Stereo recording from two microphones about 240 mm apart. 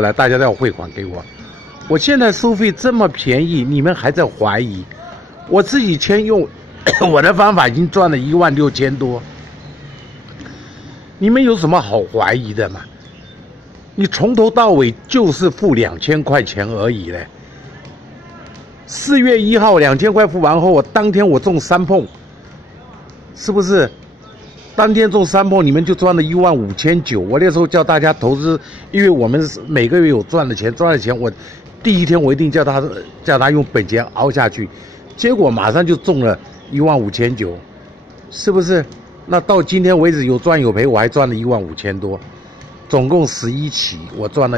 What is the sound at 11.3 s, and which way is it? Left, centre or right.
Speech, centre.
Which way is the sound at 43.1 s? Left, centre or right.
Centre.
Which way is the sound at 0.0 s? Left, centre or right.
Centre.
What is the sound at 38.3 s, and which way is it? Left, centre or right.
A man's voice, centre.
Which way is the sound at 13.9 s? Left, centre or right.
Centre.